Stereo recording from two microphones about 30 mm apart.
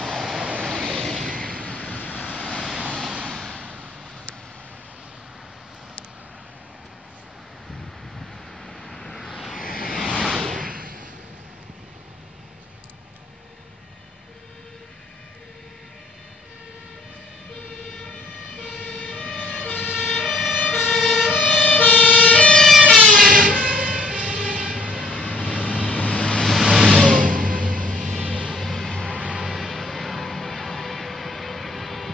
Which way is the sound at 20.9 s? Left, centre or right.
Centre.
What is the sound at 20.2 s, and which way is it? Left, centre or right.
Emergency vehicle, centre.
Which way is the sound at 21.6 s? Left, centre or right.
Left.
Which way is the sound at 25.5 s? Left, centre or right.
Left.